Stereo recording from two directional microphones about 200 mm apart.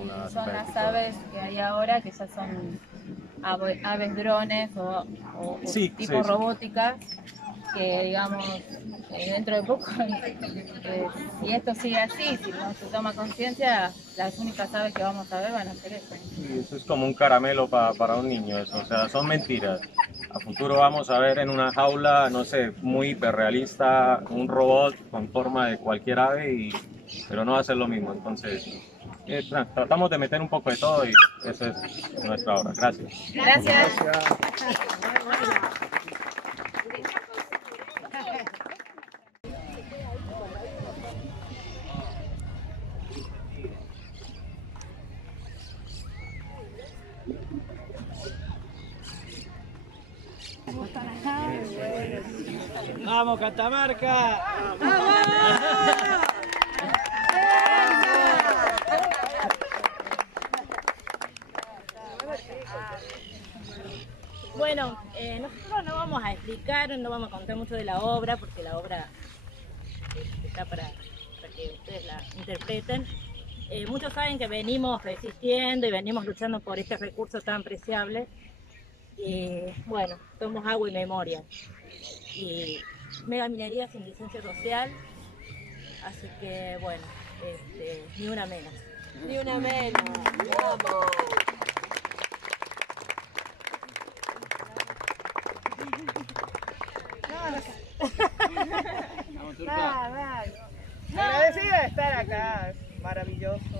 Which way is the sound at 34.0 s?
50° right (ahead or behind).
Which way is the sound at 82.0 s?
50° right (ahead or behind).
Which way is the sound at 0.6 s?
15° right (ahead or behind).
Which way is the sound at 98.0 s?
10° left (ahead or behind).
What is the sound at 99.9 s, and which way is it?
Speech, 15° right (ahead or behind).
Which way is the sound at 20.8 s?
5° left (ahead or behind).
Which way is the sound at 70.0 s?
10° left (ahead or behind).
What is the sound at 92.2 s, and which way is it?
Applause, 35° right (ahead or behind).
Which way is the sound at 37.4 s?
55° right (ahead or behind).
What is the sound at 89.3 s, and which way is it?
Speech, 30° right (ahead or behind).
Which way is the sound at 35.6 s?
55° right (ahead or behind).